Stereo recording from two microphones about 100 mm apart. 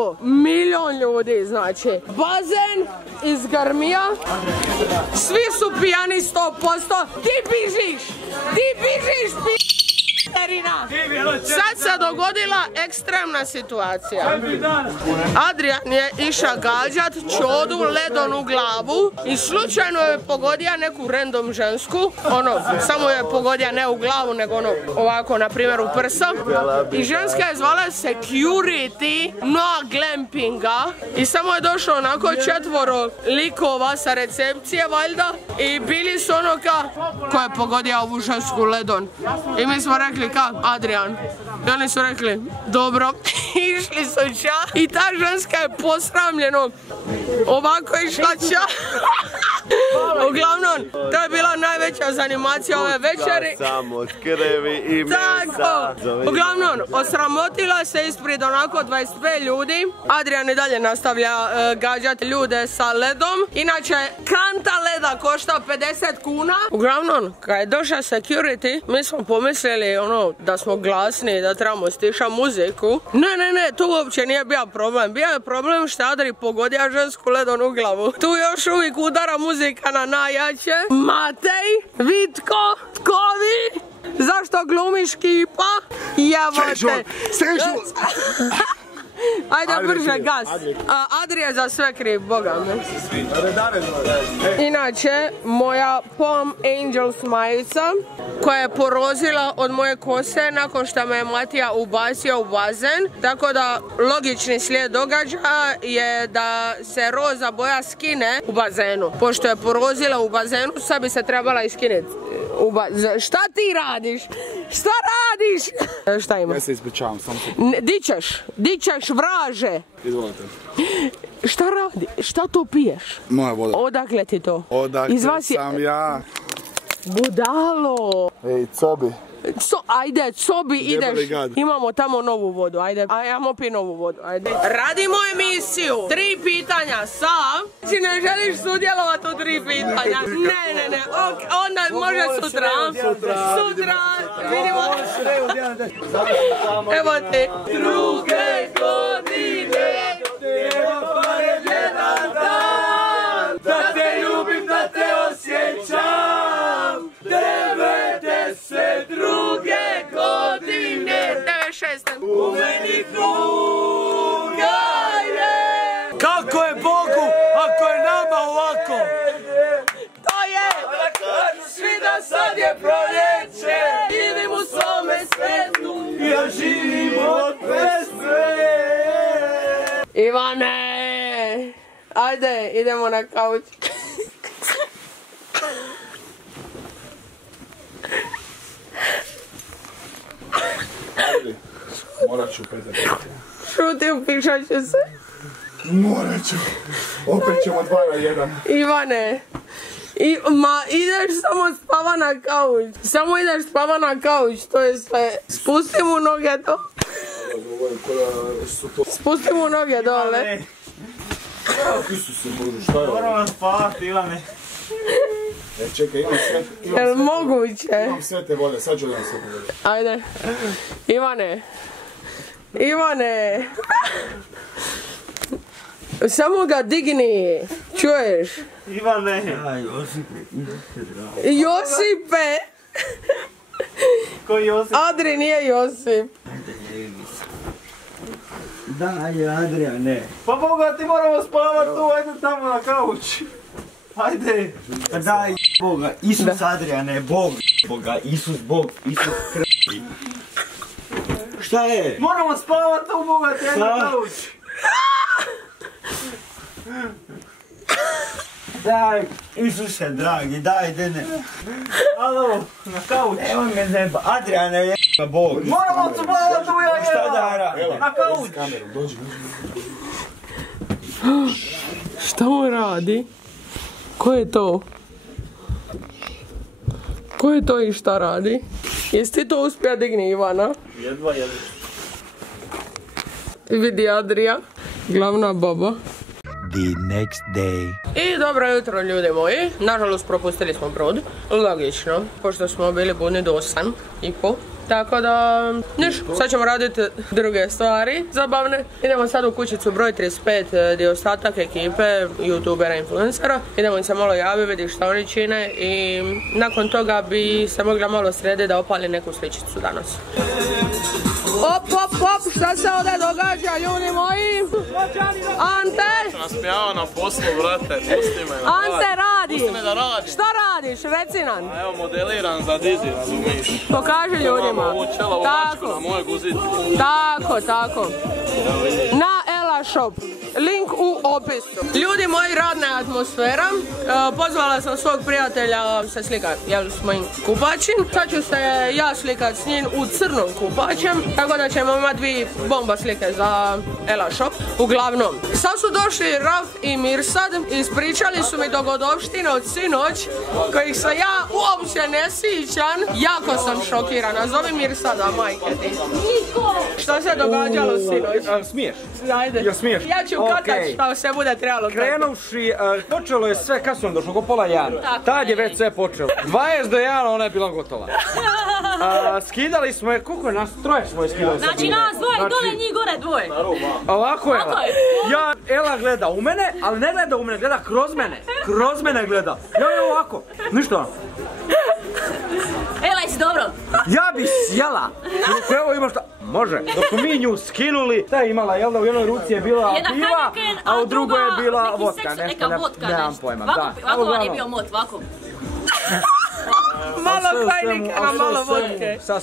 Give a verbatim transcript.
Milion ljudi, znači. Bazen iz Garmija. Svi su pijani sto posto. Ti bižiš! Ti bižiš, p***erina! Sad se dogodila ekstremna situacija. Adrian je iša gađat čodu ledon u glavu i slučajno je pogodija neku random žensku. Ono, samo je pogodija ne u glavu, nego ono ovako, na primjer, u prsa. I ženska je zvala security na glampinga i samo je došlo onako četvoro likova sa recepcije, valjda. I bili su ono ka, ko je pogodija ovu žensku ledon. I mi smo rekli ka, Adrian. I oni su rekli, dobro, išli su ča i ta ženska je posramljeno ovako išla ča. Uglavnom, to je bila najveća zanimacija ove večeri. Samo od krvi i mesa. Tako. Uglavnom, osramotila se ispred onako dvadeset pet ljudi. Adrian i dalje nastavlja uh, gađati ljude sa ledom. Inače, kanta leda košta pedeset kuna. Uglavnom, kad je došla security, mi smo pomislili ono da smo glasni, da trebamo stiša muziku. Ne, ne, ne, tu uopće nije bio problem. Bio je problem što Adri pogodija žensku ledon u glavu. Tu još uvijek udara muzika na najjače. Matej, Vitko, tko vi? Zašto glumiš kipa? Jebate. Srežu! Ajde, brže, gas. Adri je za sve kriv, boga me. Inače, moja Palm Angels majica, koja je porozila od moje kose nakon što me je Matija ubacio u bazen. Tako da, logični slijed događaja je da se roza boja skine u bazenu. Pošto je porozila u bazenu, sad bi se trebala iskiniti. Šta ti radiš? Šta radiš? Šta ima? Ja se ispričavam, sam se... Di ćeš? Di ćeš, vraže? Izvolite. Šta radi? Šta to piješ? Moja voda. Odakle ti to? Odakle sam ja. Budalo. Ej, cobi. Co, ajde, cobi, ideš. Imamo tamo novu vodu, ajde. Ajmo pi novu vodu, ajde. Radimo emisiju. Tri pitanja sa... Či ne želiš sudjelovati u tri pitanja? Ne, ne, ne. Onda može sutra. Sutra. Vidimo. Evo ti. Druge godine. Evo pare jedan dan. Da te ljubim, da te osjećam. devedeset druge godine. devedeset šeste. U meni druga je. Kako je Bogu ako je nama ovako? To je. Svi da sad je proljeće. Živim u svome svetu. Ja živim od pesme. Ivane. Ajde, idemo na kauč. Morat ću opet zapiti. Šuti, upišat će se. Morat ću. Opet ćemo dva na jedan. Ivane. I, ma ideš samo spava na kauč. Samo ideš spava na kauč. To je sve. Spusti mu noge to. Spusti mu noge dole. Evo pisu se budu, šta je ovo? Moram vas spavati, Ivane. E, čekaj, imam sve... Jel moguće? Imam sve te vode, sad ću da vam sve te vode. Ajde. Ivane. Ivane. Samo ga digni. Čuješ? Ivane. Aj, Josipe. Josipe. Ko Josip? Adri nije Josip. Da, ajde, Adrija, ne. Pa Boga, ti moramo spavat tu, ajde tamo na kauč. Ajde. Pa daj, Boga, Isus Adrija, ne, Bog, Boga, Isus, Bog, Isus krpi. Šta je? Moramo spavat tu, Boga, ti ajde na kauč. Daj, Isuse, dragi, daj, dene. Alo, na kauč. Evo me zeba, Adrija, ne je Bog. Moramo spavat tu, ja jeba. Na kauč. Šta on radi? Ko je to? Ko je to i šta radi? Jesi ti to uspio digni, Ivana? Jedva, jedva. Vidi Adrija, glavna baba. The next day. I dobro jutro, ljudi moji. Nažalost propustili smo brod. Logično, pošto smo bili budni do osam i po. Tako da, niš, sad ćemo raditi druge stvari zabavne. Idemo sad u kućicu broj trideset pet gdje ostatak ekipe, youtubera, influencera. Idemo im se malo javiti, vidi šta oni čine i nakon toga bi se mogla malo srediti da opali neku sličicu danas. Op, op, op, šta se ovdje događa, ljudi moji? Ante! Nasmijava na poslu, brate, pusti me. Ante, radi! Pusti me da radi. Što radiš, reci nam. Evo, modeliram za Dizi, razumiš? Pokaži ljudima. Ovo čela, ovo mačku na moje guzice. Tako, tako. Na Ela Shop. Link u opisu. Ljudi moji, radna atmosfera. Pozvala sam svog prijatelja se slikat, jel smo im kupači. Sad ću se ja slikat s njim u crnom kupačem. Tako da ćemo imati dvije bomba slike za Ela Shop. Uglavnom, sad su došli Raf i Mirsad. Ispričali su mi dogodovštine od sinoć, kojih se ja uopće ne sjećam. Jako sam šokirana. Zove Mirsada, majke ti. Što se događalo sinoć? Smiješ? Ajde. Ja smiješ? Ja ću katat što se bude trebalo. Krenuvši, počelo je sve, kad su vam došlo, oko pola jedan. Tad je već sve počelo. dvadeset do jedan, ona je bila gotova. Skidali smo je, koliko je nas, troje smo je skidali. Znači nas dvoje, dole njih gore dvoje. Ovako je. Ja, Ela gleda u mene, ali ne gleda u mene, gleda kroz mene. Kroz mene gleda. Ja je ovako, ništa. Ela, jesi dobro? Ja bi sjela. Evo ima šta. Može. Dok smo mi nju skinuli, ta je imala, jel da, u jednoj ruci je bila piva, a u drugoj je bila vodka. Neka vodka, nešto. Nemam pojma, da. Ovako vam je bio mot, ovako. Malo hajnikena, malo vodke.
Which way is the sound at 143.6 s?
40° right (ahead or behind).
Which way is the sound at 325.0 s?
15° right (ahead or behind).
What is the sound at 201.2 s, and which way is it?
Speech, 15° right (ahead or behind).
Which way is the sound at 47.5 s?
Centre (ahead or behind).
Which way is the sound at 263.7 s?
5° left (ahead or behind).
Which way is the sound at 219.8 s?
60° left (ahead or behind).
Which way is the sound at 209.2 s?
50° left (ahead or behind).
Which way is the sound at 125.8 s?
30° right (ahead or behind).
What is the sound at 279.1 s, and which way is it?
Speech, 65° left (ahead or behind).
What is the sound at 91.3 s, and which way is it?
Speech, 15° left (ahead or behind).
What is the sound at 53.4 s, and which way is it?
Speech, 20° right (ahead or behind).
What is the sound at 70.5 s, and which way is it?
Speech, centre (ahead or behind).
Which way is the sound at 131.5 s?
70° left (ahead or behind).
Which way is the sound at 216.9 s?
15° left (ahead or behind).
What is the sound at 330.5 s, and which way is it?
Speech, 50° left (ahead or behind).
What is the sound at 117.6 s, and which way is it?
Speech, 60° left (ahead or behind).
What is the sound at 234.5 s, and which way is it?
Speech, 10° left (ahead or behind).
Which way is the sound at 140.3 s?
35° right (ahead or behind).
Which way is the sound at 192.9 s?
15° left (ahead or behind).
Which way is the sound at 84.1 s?
20° left (ahead or behind).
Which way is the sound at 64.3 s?
20° left (ahead or behind).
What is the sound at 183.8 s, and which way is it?
Throat clearing, 50° left (ahead or behind).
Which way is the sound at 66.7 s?
Centre (ahead or behind).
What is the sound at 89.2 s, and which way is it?
Speech, 5° left (ahead or behind).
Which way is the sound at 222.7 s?
20° left (ahead or behind).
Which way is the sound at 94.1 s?
15° left (ahead or behind).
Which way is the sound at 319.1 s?
15° left (ahead or behind).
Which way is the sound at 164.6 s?
Centre (ahead or behind).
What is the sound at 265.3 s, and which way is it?
A man's voice, 10° left (ahead or behind).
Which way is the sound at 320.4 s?
45° left (ahead or behind).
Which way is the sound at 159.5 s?
10° left (ahead or behind).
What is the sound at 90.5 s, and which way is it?
Speech, 55° left (ahead or behind).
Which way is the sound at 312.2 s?
15° left (ahead or behind).